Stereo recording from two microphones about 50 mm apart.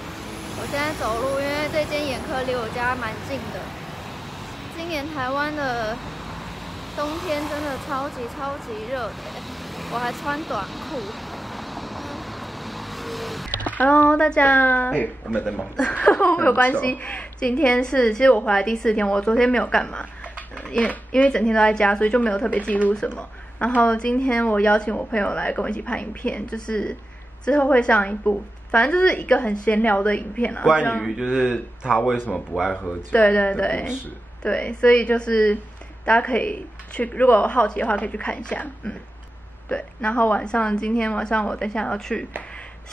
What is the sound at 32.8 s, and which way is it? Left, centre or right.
A woman's voice, left.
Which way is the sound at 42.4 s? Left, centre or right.
Left.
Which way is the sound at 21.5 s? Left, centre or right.
Centre.